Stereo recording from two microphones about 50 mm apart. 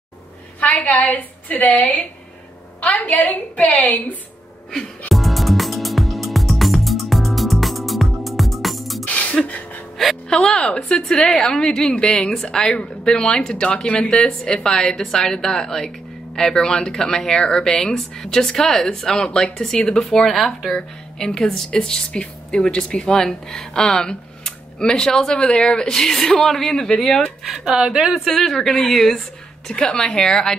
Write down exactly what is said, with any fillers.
Hi guys, today I'm getting bangs. Hello, so today I'm gonna be doing bangs. I've been wanting to document this if I decided that like I ever wanted to cut my hair or bangs, just cause I would like to see the before and after, and cause it's just be it would just be fun. Um, Michelle's over there, but she doesn't want to be in the video. Uh, they're the scissors we're gonna use to cut my hair. I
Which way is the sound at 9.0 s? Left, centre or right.
Left.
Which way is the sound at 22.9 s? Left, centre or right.
Centre.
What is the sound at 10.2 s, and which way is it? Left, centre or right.
Speech, centre.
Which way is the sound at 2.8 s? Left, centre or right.
Left.